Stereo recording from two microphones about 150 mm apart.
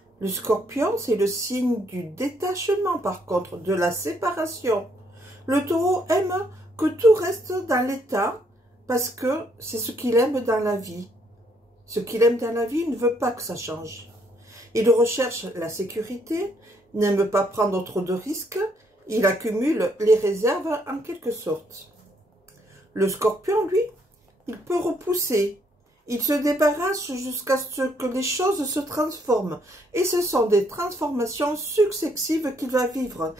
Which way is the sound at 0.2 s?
20° right (ahead or behind).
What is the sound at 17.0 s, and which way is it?
Speech, 20° right (ahead or behind).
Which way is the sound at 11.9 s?
20° right (ahead or behind).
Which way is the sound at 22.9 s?
20° right (ahead or behind).